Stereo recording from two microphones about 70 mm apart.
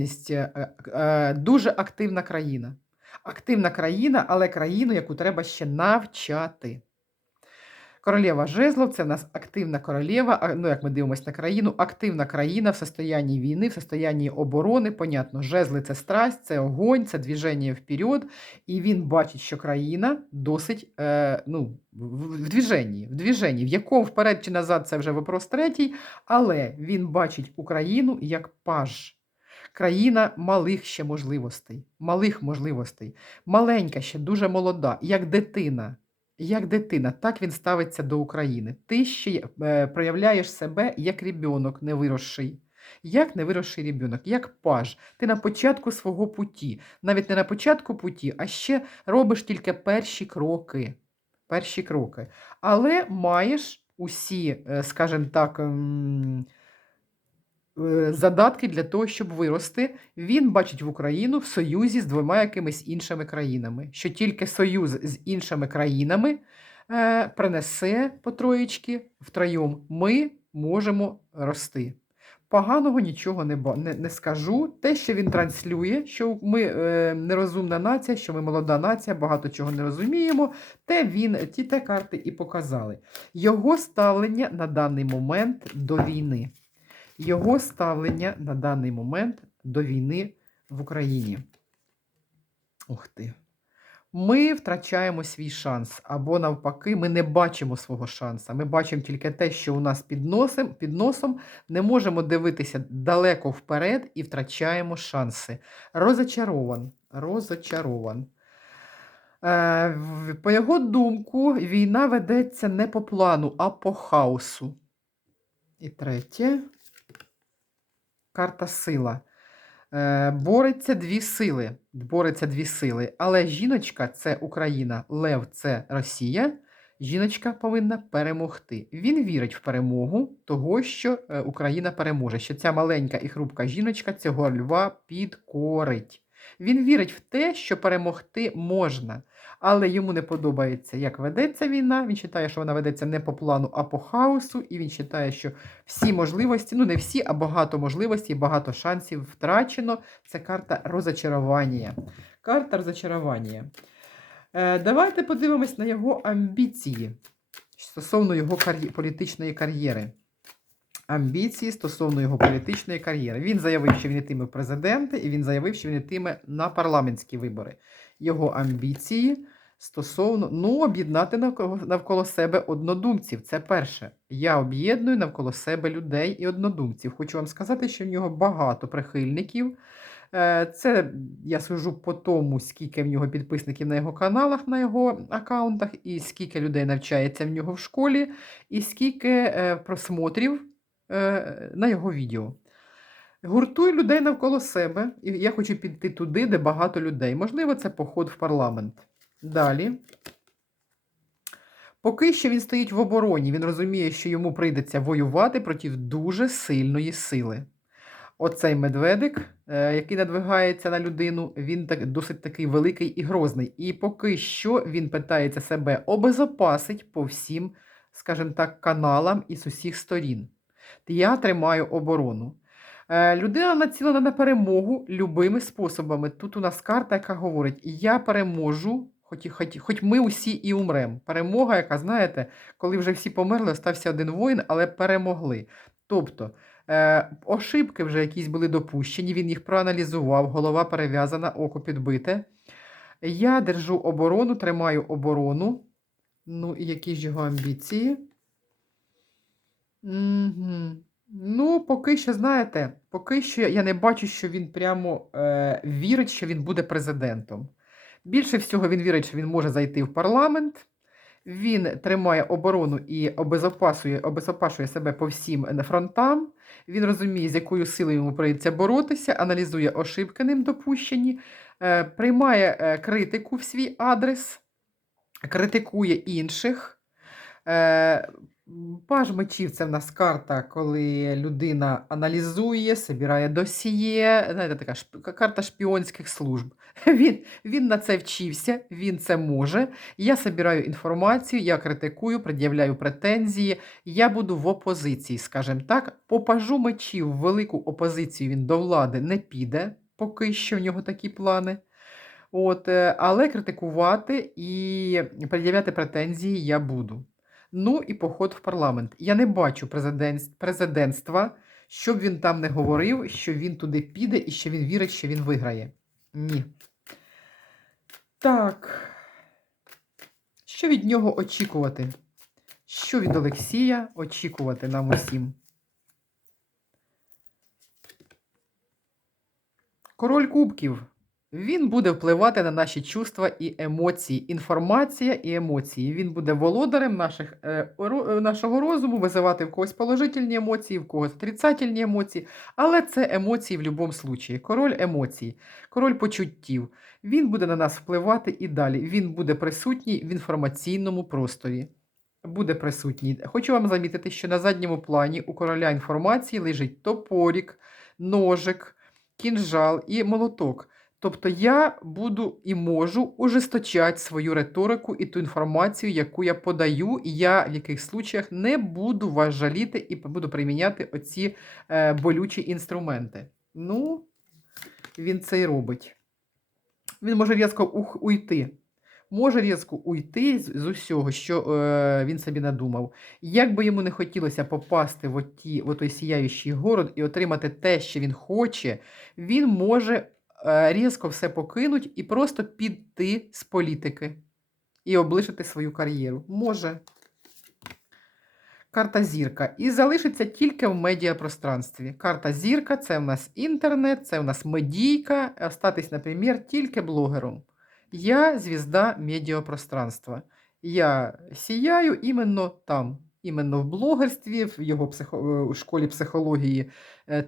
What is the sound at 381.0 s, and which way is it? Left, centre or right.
Speech, centre.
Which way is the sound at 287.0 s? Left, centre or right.
Left.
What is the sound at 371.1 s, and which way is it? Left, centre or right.
Speech, centre.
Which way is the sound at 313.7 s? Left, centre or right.
Left.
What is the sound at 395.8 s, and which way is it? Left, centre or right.
Speech, left.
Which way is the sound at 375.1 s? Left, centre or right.
Left.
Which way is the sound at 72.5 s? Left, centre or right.
Left.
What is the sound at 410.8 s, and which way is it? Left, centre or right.
Speech, centre.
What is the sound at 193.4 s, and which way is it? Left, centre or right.
Speech, left.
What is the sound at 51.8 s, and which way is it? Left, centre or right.
Speech, left.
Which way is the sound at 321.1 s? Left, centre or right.
Left.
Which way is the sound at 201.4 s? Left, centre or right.
Left.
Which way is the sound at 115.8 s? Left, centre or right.
Left.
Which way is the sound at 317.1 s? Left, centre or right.
Left.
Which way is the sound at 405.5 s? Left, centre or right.
Left.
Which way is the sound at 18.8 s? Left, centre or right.
Left.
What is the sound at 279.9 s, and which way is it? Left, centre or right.
Speech, left.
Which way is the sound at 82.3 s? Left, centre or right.
Left.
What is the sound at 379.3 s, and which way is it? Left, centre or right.
Speech, left.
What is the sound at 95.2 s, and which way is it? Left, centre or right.
Speech, centre.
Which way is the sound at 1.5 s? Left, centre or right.
Centre.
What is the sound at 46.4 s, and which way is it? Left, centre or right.
Speech, centre.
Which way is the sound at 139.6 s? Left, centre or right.
Left.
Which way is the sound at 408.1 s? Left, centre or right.
Centre.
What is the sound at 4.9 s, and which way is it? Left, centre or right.
Speech, left.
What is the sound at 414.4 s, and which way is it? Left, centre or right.
Speech, left.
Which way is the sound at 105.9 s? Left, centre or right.
Left.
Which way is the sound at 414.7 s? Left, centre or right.
Left.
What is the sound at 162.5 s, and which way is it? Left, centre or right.
Speech, left.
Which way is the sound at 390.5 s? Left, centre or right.
Centre.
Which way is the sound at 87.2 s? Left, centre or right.
Left.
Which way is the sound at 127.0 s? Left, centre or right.
Left.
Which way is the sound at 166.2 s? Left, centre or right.
Centre.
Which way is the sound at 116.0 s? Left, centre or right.
Left.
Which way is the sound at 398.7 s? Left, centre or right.
Left.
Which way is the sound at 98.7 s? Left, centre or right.
Left.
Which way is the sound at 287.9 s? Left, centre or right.
Centre.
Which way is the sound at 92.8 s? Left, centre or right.
Left.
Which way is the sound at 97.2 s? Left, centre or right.
Centre.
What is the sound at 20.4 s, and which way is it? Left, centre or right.
Speech, centre.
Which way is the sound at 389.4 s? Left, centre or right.
Left.